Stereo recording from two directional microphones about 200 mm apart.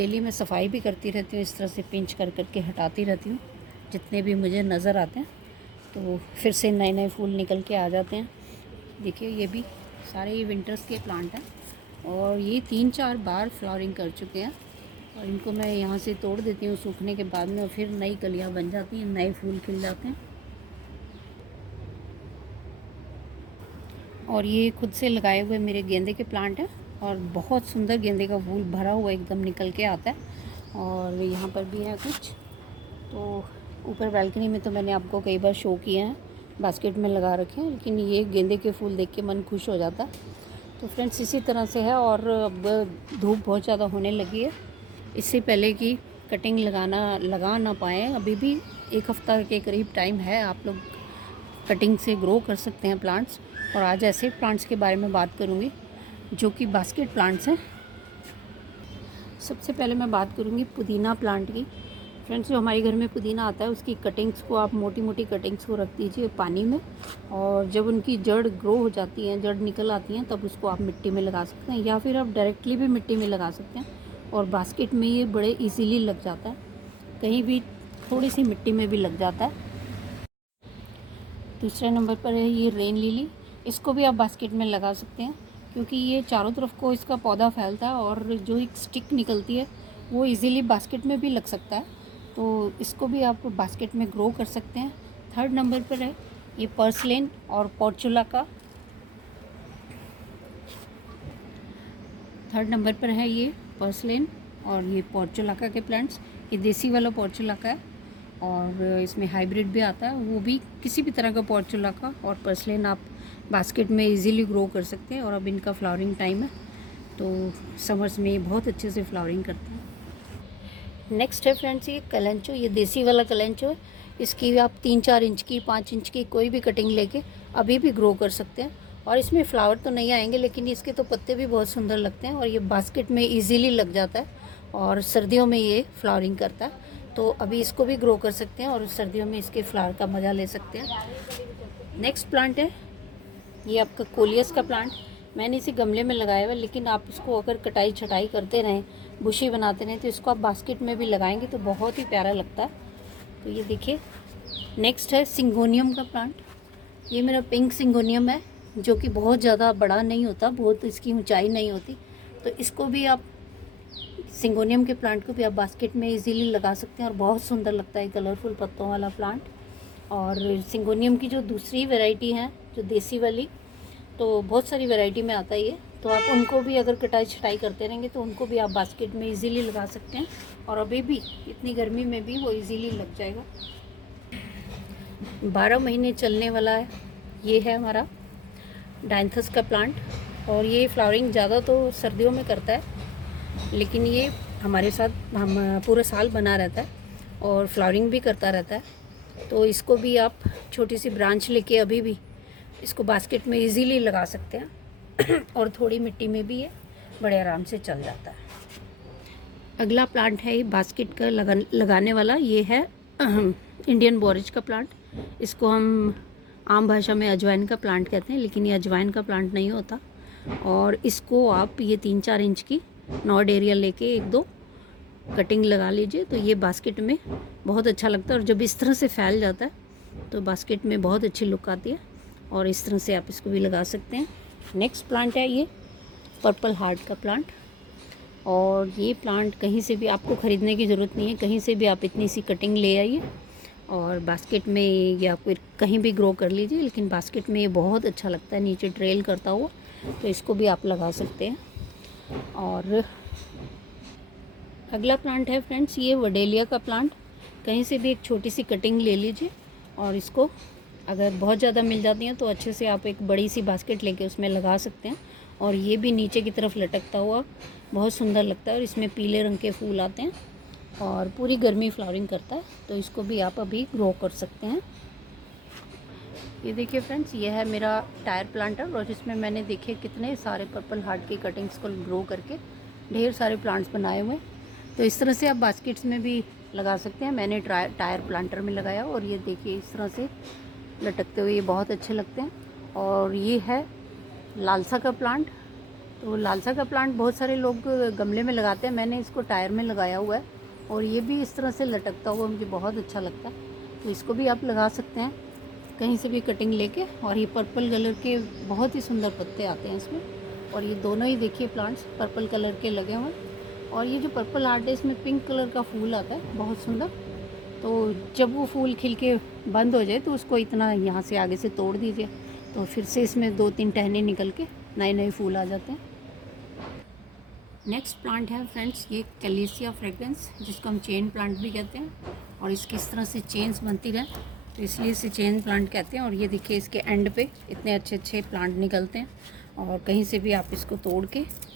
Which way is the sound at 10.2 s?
55° right (ahead or behind).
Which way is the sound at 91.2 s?
30° right (ahead or behind).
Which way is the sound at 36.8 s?
30° right (ahead or behind).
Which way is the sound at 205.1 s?
50° left (ahead or behind).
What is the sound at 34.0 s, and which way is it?
Speech, 35° right (ahead or behind).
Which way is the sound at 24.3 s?
35° right (ahead or behind).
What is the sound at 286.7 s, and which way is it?
Speech, 25° left (ahead or behind).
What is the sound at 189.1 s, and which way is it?
Speech, 45° left (ahead or behind).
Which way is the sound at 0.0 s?
50° right (ahead or behind).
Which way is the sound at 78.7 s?
15° right (ahead or behind).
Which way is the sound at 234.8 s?
25° left (ahead or behind).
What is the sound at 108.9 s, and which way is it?
Speech, 60° left (ahead or behind).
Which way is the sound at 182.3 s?
35° left (ahead or behind).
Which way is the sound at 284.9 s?
45° left (ahead or behind).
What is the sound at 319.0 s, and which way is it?
Speech, 30° left (ahead or behind).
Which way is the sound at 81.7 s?
30° right (ahead or behind).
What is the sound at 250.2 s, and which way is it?
Speech, 30° left (ahead or behind).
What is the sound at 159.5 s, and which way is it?
A woman's voice, 50° left (ahead or behind).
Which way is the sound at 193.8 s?
40° left (ahead or behind).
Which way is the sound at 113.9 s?
45° left (ahead or behind).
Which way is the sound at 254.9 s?
30° left (ahead or behind).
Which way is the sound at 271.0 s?
15° left (ahead or behind).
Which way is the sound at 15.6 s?
55° right (ahead or behind).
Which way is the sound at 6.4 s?
40° right (ahead or behind).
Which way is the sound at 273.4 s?
20° left (ahead or behind).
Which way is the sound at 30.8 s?
30° right (ahead or behind).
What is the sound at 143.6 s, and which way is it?
A woman's voice, 25° left (ahead or behind).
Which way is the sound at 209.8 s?
45° left (ahead or behind).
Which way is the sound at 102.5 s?
50° left (ahead or behind).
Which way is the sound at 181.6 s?
35° left (ahead or behind).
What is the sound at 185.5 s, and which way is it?
Speech, 50° left (ahead or behind).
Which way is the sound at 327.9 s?
40° right (ahead or behind).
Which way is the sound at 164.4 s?
40° left (ahead or behind).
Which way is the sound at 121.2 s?
35° left (ahead or behind).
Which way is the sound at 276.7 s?
5° left (ahead or behind).